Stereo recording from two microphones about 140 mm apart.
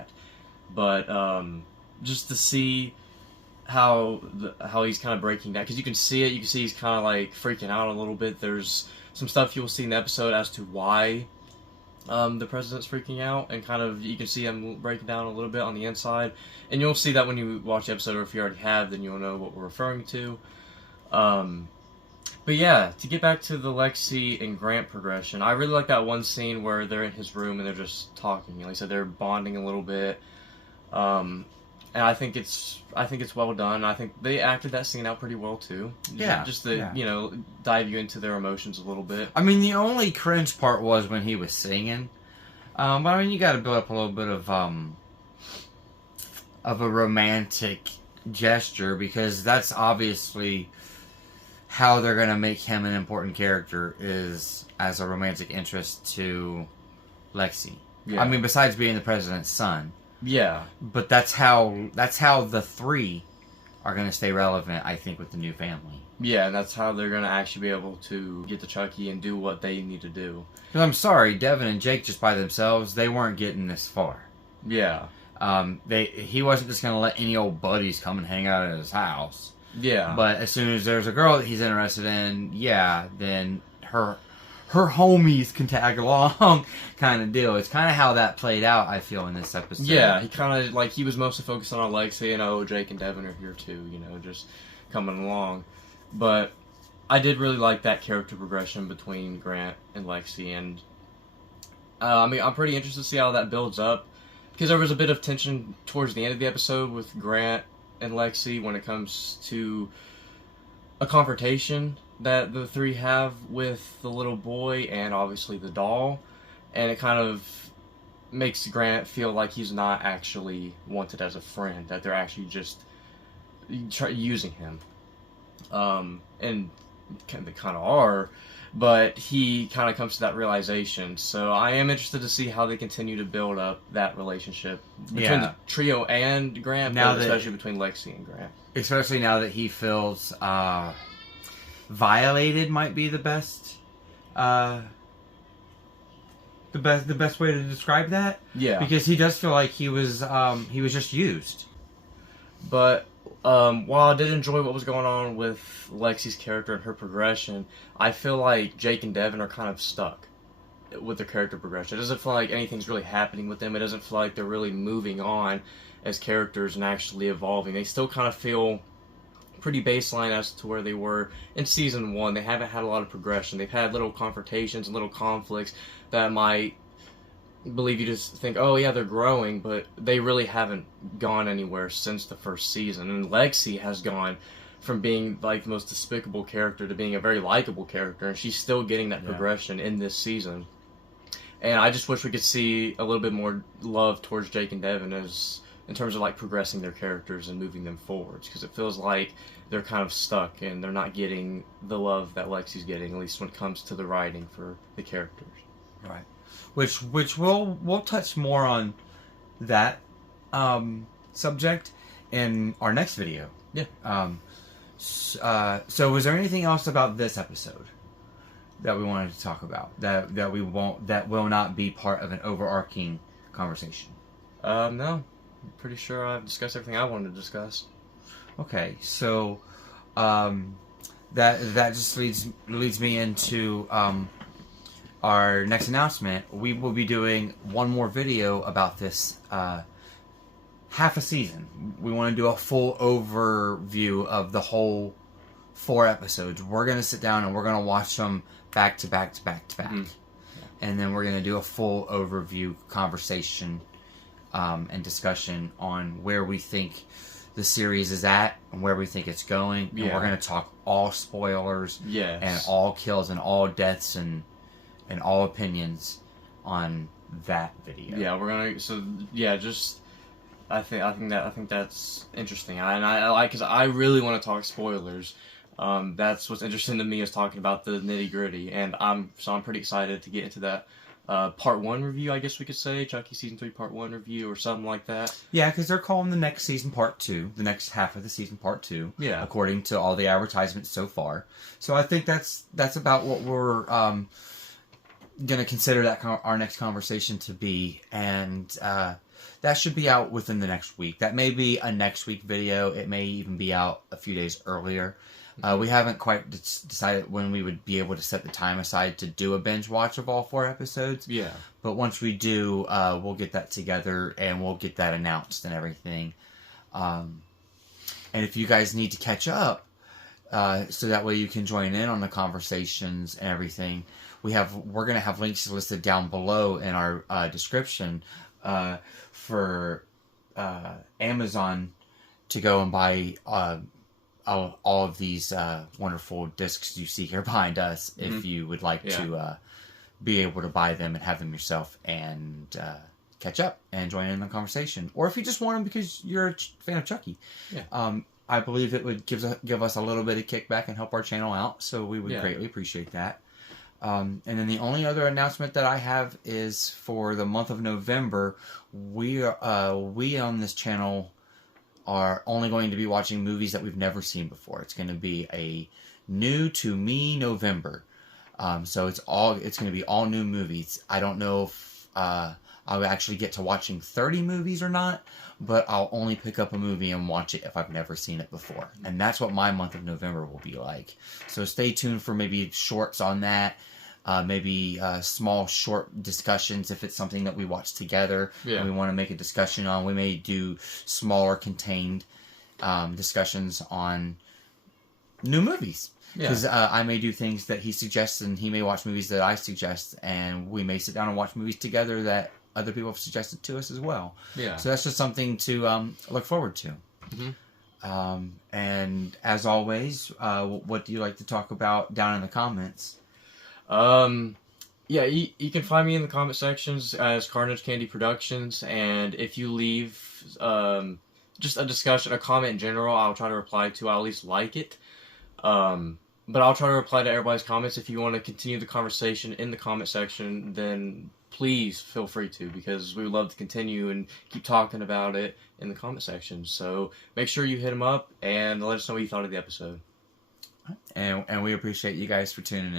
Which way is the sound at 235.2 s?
20° left (ahead or behind).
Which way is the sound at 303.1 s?
25° left (ahead or behind).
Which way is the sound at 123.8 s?
30° right (ahead or behind).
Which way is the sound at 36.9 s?
30° right (ahead or behind).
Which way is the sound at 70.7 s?
15° left (ahead or behind).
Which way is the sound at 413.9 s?
35° right (ahead or behind).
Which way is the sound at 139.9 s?
15° left (ahead or behind).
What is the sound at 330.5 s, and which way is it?
Speech, 25° left (ahead or behind).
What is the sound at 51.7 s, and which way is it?
Speech, 15° left (ahead or behind).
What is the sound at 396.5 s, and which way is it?
Speech, 25° left (ahead or behind).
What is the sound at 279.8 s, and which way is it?
Speech, 35° right (ahead or behind).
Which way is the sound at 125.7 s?
35° right (ahead or behind).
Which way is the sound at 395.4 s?
25° left (ahead or behind).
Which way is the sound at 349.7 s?
25° left (ahead or behind).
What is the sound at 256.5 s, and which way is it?
Speech, 20° left (ahead or behind).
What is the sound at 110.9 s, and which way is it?
Speech, 40° right (ahead or behind).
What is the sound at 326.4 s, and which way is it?
Speech, 25° left (ahead or behind).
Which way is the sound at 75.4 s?
15° left (ahead or behind).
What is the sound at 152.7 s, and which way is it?
Speech, 25° right (ahead or behind).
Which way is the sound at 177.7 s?
35° right (ahead or behind).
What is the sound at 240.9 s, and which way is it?
Speech, 20° left (ahead or behind).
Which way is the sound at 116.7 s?
35° right (ahead or behind).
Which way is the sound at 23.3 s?
35° right (ahead or behind).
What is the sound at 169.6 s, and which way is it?
Speech, 35° right (ahead or behind).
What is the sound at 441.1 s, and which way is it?
Speech, 25° left (ahead or behind).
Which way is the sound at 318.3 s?
25° left (ahead or behind).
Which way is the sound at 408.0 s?
25° left (ahead or behind).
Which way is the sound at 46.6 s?
15° left (ahead or behind).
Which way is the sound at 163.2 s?
30° right (ahead or behind).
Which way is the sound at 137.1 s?
35° right (ahead or behind).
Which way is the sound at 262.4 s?
30° left (ahead or behind).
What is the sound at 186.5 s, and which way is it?
Speech, 30° right (ahead or behind).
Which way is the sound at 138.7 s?
15° left (ahead or behind).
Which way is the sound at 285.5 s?
20° left (ahead or behind).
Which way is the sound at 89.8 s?
35° right (ahead or behind).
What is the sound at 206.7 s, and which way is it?
Speech, 20° left (ahead or behind).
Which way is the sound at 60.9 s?
15° left (ahead or behind).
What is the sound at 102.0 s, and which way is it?
Speech, 35° right (ahead or behind).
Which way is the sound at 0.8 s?
35° right (ahead or behind).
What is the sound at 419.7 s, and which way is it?
Speech, 35° right (ahead or behind).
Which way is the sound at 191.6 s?
30° right (ahead or behind).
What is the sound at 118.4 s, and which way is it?
Speech, 35° right (ahead or behind).